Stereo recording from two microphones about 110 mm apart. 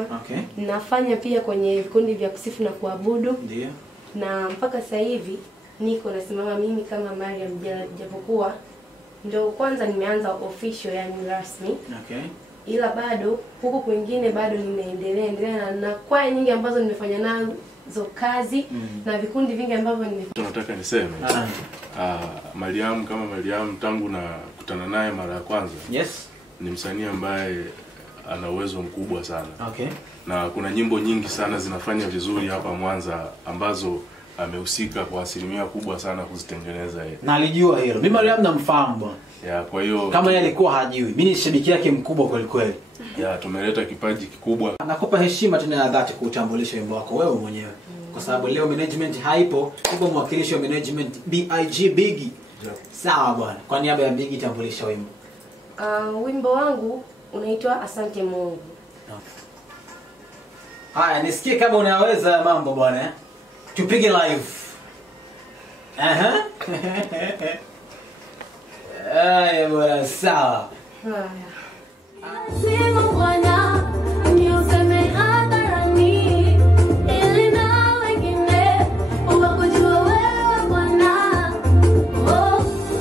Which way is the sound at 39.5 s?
5° left (ahead or behind).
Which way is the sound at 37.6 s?
30° right (ahead or behind).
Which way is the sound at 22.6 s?
5° right (ahead or behind).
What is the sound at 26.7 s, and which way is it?
Speech, centre (ahead or behind).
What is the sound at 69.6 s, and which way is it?
Speech, centre (ahead or behind).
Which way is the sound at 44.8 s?
25° right (ahead or behind).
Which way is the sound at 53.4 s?
25° right (ahead or behind).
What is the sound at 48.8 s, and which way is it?
A man's voice, 30° right (ahead or behind).